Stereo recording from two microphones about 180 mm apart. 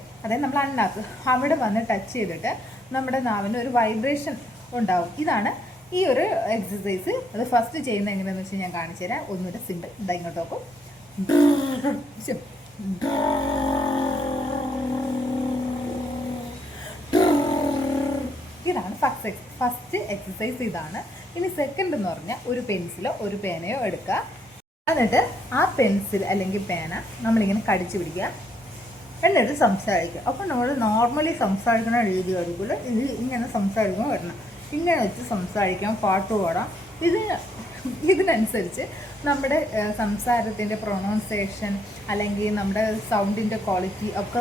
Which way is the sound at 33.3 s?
15° left (ahead or behind).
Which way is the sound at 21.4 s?
20° left (ahead or behind).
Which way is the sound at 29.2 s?
15° left (ahead or behind).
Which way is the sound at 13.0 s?
25° left (ahead or behind).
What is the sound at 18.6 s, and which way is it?
A woman's voice, 15° left (ahead or behind).